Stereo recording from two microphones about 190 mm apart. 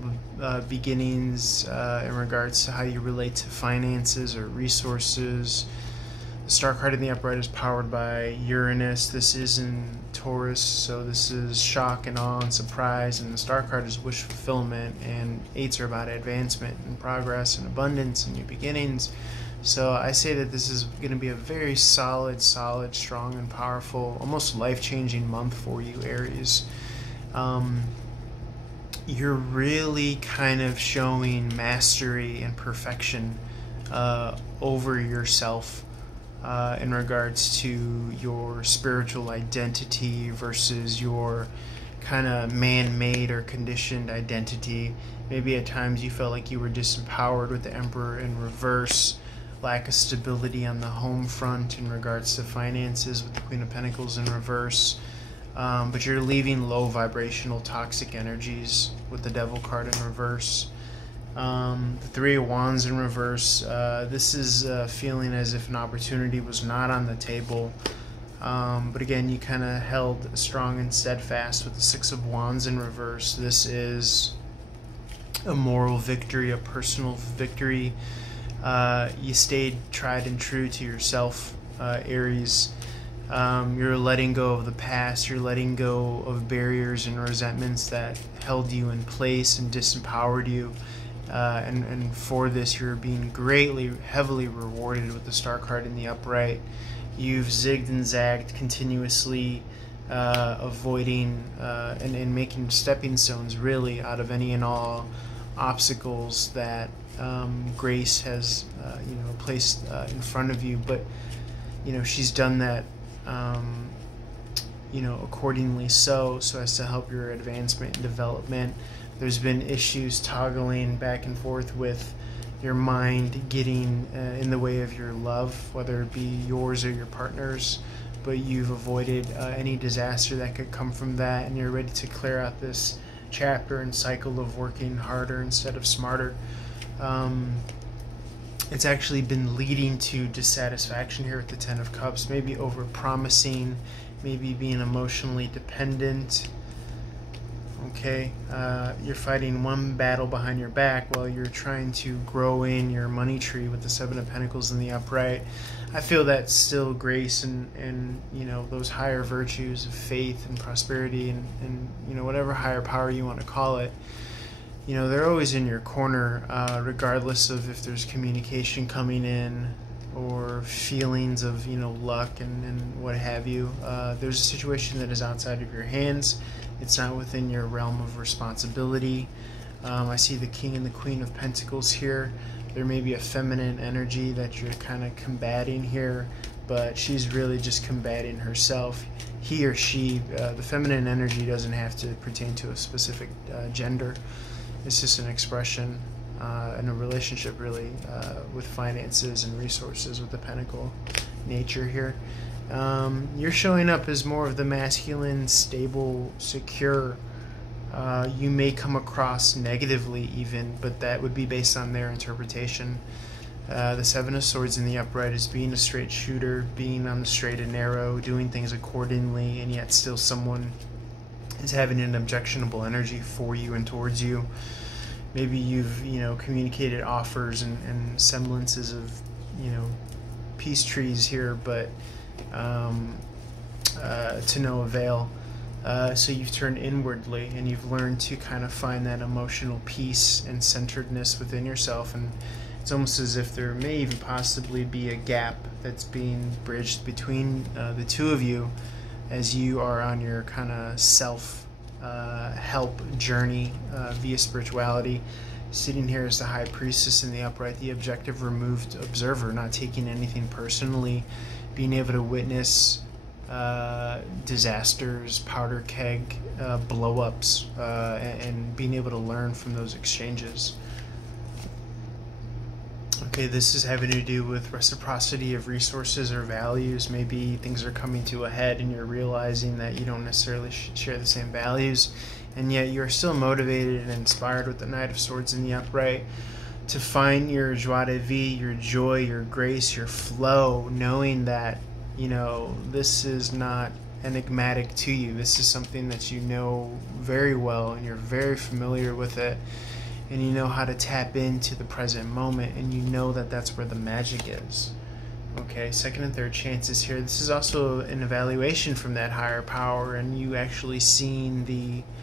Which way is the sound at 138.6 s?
Centre (ahead or behind).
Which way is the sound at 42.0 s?
10° left (ahead or behind).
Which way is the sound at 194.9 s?
Centre (ahead or behind).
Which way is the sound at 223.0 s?
5° left (ahead or behind).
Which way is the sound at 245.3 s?
Centre (ahead or behind).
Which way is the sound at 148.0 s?
5° left (ahead or behind).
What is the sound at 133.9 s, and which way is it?
Speech, 5° left (ahead or behind).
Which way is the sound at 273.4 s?
5° left (ahead or behind).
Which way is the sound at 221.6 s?
5° left (ahead or behind).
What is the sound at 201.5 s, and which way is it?
Speech, 5° left (ahead or behind).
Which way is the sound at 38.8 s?
Centre (ahead or behind).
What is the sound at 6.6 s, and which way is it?
Speech, 5° left (ahead or behind).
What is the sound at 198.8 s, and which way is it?
Speech, 5° left (ahead or behind).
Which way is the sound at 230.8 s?
5° left (ahead or behind).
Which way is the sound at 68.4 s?
5° left (ahead or behind).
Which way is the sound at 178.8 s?
5° left (ahead or behind).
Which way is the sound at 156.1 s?
5° left (ahead or behind).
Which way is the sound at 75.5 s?
Centre (ahead or behind).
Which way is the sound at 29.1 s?
Centre (ahead or behind).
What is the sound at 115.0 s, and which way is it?
Speech, 5° left (ahead or behind).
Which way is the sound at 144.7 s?
5° left (ahead or behind).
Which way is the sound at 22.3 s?
Centre (ahead or behind).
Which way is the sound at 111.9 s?
Centre (ahead or behind).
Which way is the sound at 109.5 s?
Centre (ahead or behind).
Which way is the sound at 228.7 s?
Centre (ahead or behind).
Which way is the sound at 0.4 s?
Centre (ahead or behind).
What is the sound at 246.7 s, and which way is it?
Speech, centre (ahead or behind).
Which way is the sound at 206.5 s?
5° left (ahead or behind).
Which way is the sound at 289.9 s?
Centre (ahead or behind).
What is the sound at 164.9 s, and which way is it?
Speech, centre (ahead or behind).